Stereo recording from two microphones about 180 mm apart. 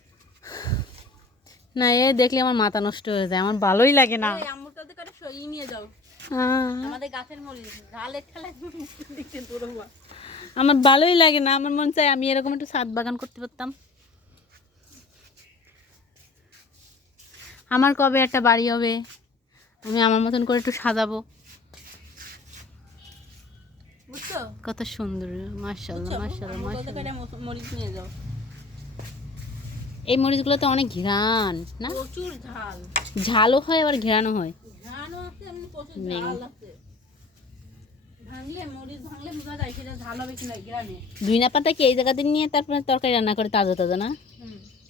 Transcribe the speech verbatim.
না এ দেখলে আমার মাথা নষ্ট হয়ে যায়, আমার ভালোই লাগে না। আম্মুটা তো করে সই নিয়ে যাও, আমাদের গাছের মরিচ ঝালে ঠেলে দিতে দৌড়বা। আমার ভালোই লাগে না, আমার মন চাই আমি এরকম একটু ছাদ বাগান করতে পারতাম। আমার কবে একটা বাড়ি হবে, আমি আমার মতন করে একটু সাজাবো, বুঝছো? কত সুন্দর, মাশাআল্লাহ মাশাআল্লাহ মাশাআল্লাহ। মরিচ নিয়ে যাও, এই মরিচগুলোতে অনেক ঘ্রাণ না, প্রচুর ঝাল, ঝালও হয় আবার ঘ্রাণও হয়। ঘ্রাণও আছে এমনি প্রচুর ঝাল আছে। ভাঙলে মরিচ ভাঙলে বোঝা যায় সেটা ঝাল হবে কিনা ঘ্রাণে। দুইনা পাতা কি এই জায়গাতে নিয়ে তারপরে তরকারি রান্না করে তাজা তাজা না? হুম।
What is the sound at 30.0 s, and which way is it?
Speech, 35° left (ahead or behind).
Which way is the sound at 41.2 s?
30° left (ahead or behind).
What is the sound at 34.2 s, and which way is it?
Speech, 40° left (ahead or behind).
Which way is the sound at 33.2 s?
25° left (ahead or behind).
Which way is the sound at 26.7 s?
35° right (ahead or behind).